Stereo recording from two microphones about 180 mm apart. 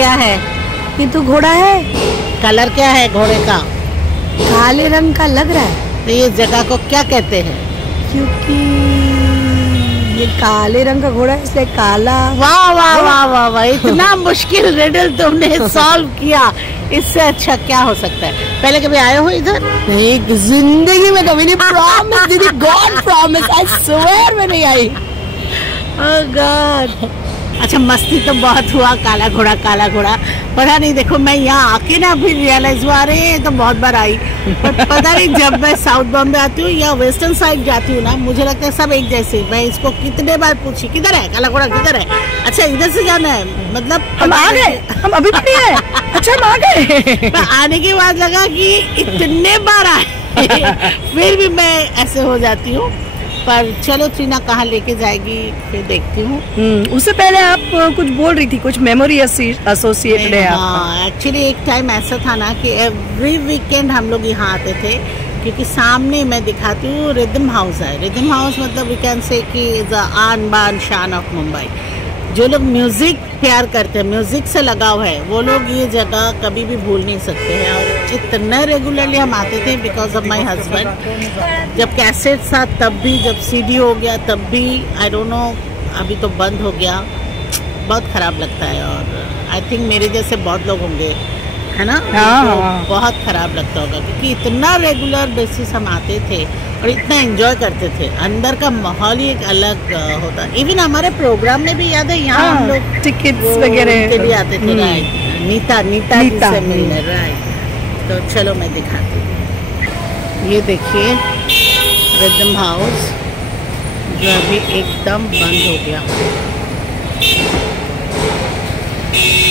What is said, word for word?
क्या है? ये तो घोड़ा है। कलर क्या है घोड़े का? काले रंग का लग रहा है। तो ये जगह को क्या कहते हैं? क्योंकि ये काले रंग का घोड़ा है इसलिए काला। वाह वाह वाह वाह वाह, इतना मुश्किल रिडल तुमने सॉल्व किया, इससे अच्छा क्या हो सकता है? पहले कभी आए हो इधर? नहीं, जिंदगी में कभी नहीं। प्रॉमिस दीदी, गॉड प्रॉमिस, आई स्वेयर मैं नहीं आई। ओह गॉड। अच्छा, मस्ती तो बहुत हुआ, काला घोड़ा काला घोड़ा। पता नहीं, देखो मैं यहाँ आके ना फिर रियलाइज हुआ, अरे तो बहुत बार आई, पर पता नहीं जब मैं साउथ बॉम्बे आती हूँ या वेस्टर्न साइड जाती हूँ ना, मुझे लगता है सब एक जैसे। मैं इसको कितने बार पूछी, किधर है काला घोड़ा, किधर है? अच्छा इधर से जाना है, मतलब हम आ गए, हम अभी भी है। अच्छा हम आ गए। आने के बाद लगा कि इतने बार आए, फिर भी मैं ऐसे हो जाती हूँ। पर चलो ट्रीना कहाँ लेके जाएगी फिर देखती हूँ। उससे पहले आप कुछ बोल रही थी, कुछ मेमोरी एसोसिएटेड है? हाँ, एक्चुअली एक टाइम ऐसा था ना कि एवरी वीकेंड हम लोग यहाँ आते थे, क्योंकि सामने मैं दिखाती हूँ रिदम हाउस है। रिदम हाउस मतलब वी कैन से कि इज अ आन बान शान ऑफ मुंबई। जो लोग म्यूजिक प्यार करते हैं, म्यूजिक से लगाव है, वो लोग ये जगह कभी भी भूल नहीं सकते हैं। और इतना रेगुलरली हम आते थे बिकॉज ऑफ माय हस्बैंड। जब कैसेट था तब भी, जब सीडी हो गया तब भी, आई डोंट नो अभी तो बंद हो गया, बहुत खराब लगता है। और आई थिंक मेरे जैसे बहुत लोग होंगे, है ना, तो बहुत खराब लगता होगा, क्योंकि इतना रेगुलर बेसिस हम आते थे और इतना एंजॉय करते थे। अंदर का माहौल ही एक अलग होता। इवन हमारे प्रोग्राम में भी याद है, यहाँ हम लोग टिकट्स वगैरह के लिए आते थे। राइट, नीता नीता नीता से मिलने। राइट, तो चलो मैं दिखाती हूँ। ये देखिए रिदम हाउस, जो अभी एकदम बंद हो गया।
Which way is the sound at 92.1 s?
5° right (ahead or behind).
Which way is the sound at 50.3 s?
5° right (ahead or behind).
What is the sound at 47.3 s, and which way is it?
Speech, 25° left (ahead or behind).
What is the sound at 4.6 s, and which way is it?
A woman's voice, 20° right (ahead or behind).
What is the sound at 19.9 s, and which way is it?
A woman's voice, 25° right (ahead or behind).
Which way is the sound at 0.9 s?
15° right (ahead or behind).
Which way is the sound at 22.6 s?
30° right (ahead or behind).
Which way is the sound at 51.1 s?
25° left (ahead or behind).